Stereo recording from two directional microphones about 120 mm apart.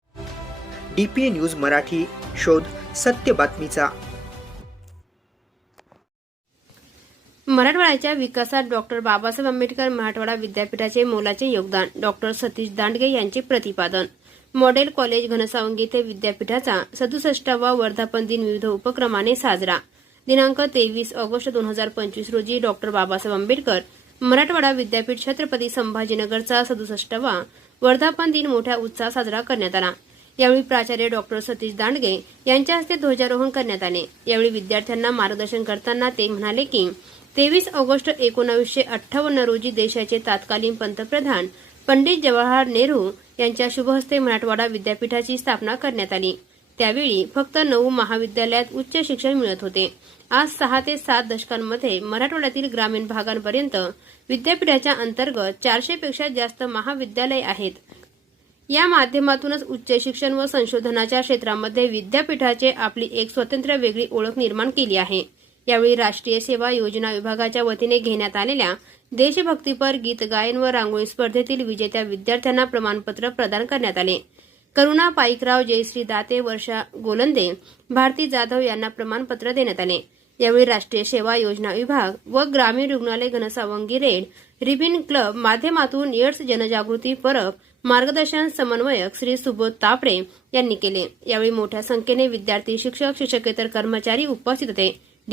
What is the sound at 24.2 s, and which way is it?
A woman's voice, 20° right (ahead or behind).